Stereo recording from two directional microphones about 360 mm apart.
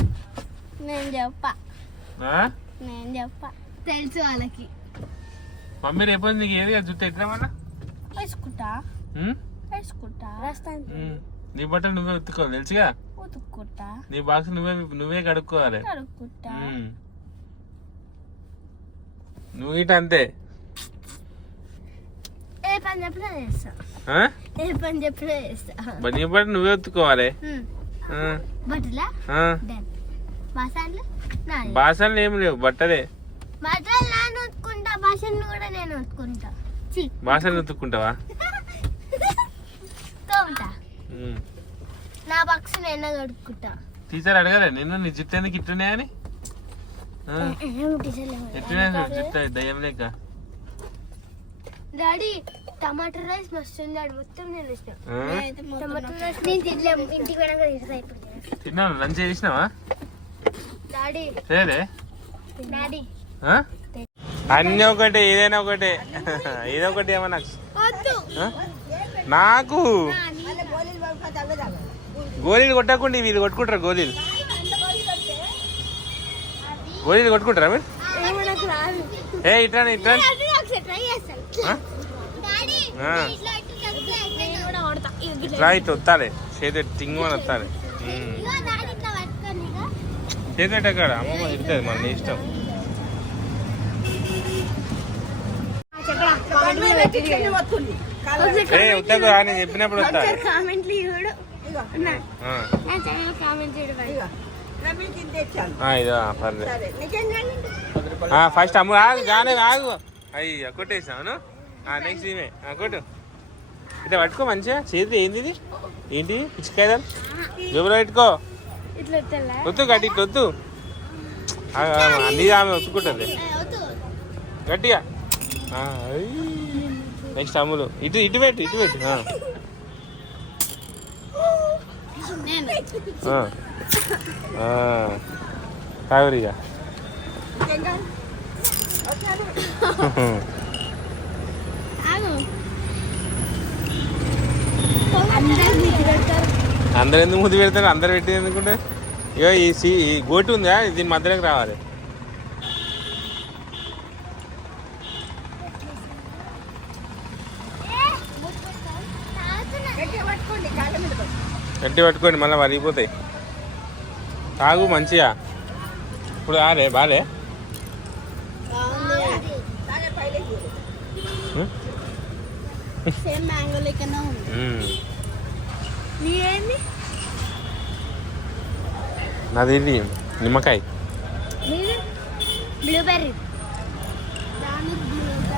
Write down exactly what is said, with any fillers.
నేను చెప్పా నేను చెప్పా తెలుసు వాళ్ళకి. మమ్మీ రేపు నీకు ఏది జుట్టు ఎత్తామన్నా వేసుకుంటా వేసుకుంటా రాస్తాను. నీ బట్టలు నువ్వే ఉతుక్కోవాలి తెలుసుగా. ఉతుక్కుంటా. నీ బాక్స్ నువ్వే నువ్వే కడుక్కోవాలి. కడుక్కుంటా. నువ్వు ఇట అంతే. ఏ పని చెప్పినా చేస్తా. ఏ పని చెప్పినా చేస్తా. నీ బట్టలు నువ్వే ఉతుక్కోవాలి. బట్టలా బాసాలు బాసాలు ఏమి లేవు బట్టలే. బట్టలు నేను ఉతుక్కుంటా. బాసన్లు కూడా నేను ఉతుక్కుంటా. బాసన్లు ఉతుక్కుంటావా? నా బాక్స్ నేను కడుక్కుంటా. టీచర్ అడగలే నిన్ను నీ జుట్టు ఎందుకు ఇట్టున్నాయని? జుట్టు దయ్యం లేక. డాడీ టమాటా రైస్ మస్తు డాడీ మొత్తం నేను ఇష్టం. టమాటా రైస్ నేను తినలేము. ఇంటికి వెళ్ళాక తింటా. ఇప్పుడు తిన్నాను. లంచ్ చేసినావా డాడీ? సరే డాడీ అన్నీ ఒకటి ఏదైనా ఒకటి ఇదొకటి ఏమన్నా నాకు గోళీలు కొట్టకుండా వీళ్ళు కొట్టుకుంటారా? గోళీలు గోళీలు కొట్టుకుంటారా మీరు? ఏ ఇట్లా ఇట్లా ఇట్లా ఇట్లా వస్తాలే చేతి టింగు అని వస్తాలే. చేతి పెట్టకాడ అమ్మ ఇస్తుంది మన ఇష్టం. నేను చెప్పినప్పుడు ఫస్ట్ అమ్ము ఆగు గానే ఆగు. అయ్యి కొట్టేసాను. నెక్స్ట్ ఈమె కొట్టు. ఇట్లా పట్టుకో మంచిగా. చేతి ఏంది ఇది? ఏంటి పిచ్చికాయదాలు? జబ్బులో పెట్టుకో. వద్దు గట్టి ఇట్లా వద్దు. అన్ని ఆమె ఒత్తుకుంటుంది గట్టిగా. నెక్స్ట్ అమ్ములు ఇటు ఇటు పెట్టు ఇటు పెట్టు. కావరిగా అందరు ఎందుకు ముద్దు పెడతారు? అందరు పెట్టి ఎందుకుంటే ఇగో ఈ గోటు ఉందా దీని మధ్యలోకి రావాలి. గట్టి పట్టుకోండి మళ్ళీ వరిగిపోతాయి. తాగు మంచిగా. ఇప్పుడు ఆరే బాలే నాది నిమ్మకాయ.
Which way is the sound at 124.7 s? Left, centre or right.
Centre.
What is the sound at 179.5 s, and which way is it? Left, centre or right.
Speech, centre.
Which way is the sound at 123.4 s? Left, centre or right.
Centre.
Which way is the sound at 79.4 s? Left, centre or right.
Centre.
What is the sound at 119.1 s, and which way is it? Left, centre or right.
Speech, left.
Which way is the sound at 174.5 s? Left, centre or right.
Centre.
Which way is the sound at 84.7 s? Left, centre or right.
Centre.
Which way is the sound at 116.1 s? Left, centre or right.
Left.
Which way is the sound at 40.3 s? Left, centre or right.
Centre.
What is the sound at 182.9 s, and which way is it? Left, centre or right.
Speech, left.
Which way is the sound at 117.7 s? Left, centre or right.
Centre.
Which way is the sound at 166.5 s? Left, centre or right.
Centre.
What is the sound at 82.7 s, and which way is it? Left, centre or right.
Children playing, centre.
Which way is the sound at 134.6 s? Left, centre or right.
Centre.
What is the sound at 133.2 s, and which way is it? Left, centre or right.
Speech, centre.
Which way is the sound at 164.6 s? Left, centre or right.
Centre.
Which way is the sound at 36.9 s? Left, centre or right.
Centre.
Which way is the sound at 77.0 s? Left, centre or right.
Centre.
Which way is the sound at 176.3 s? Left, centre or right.
Left.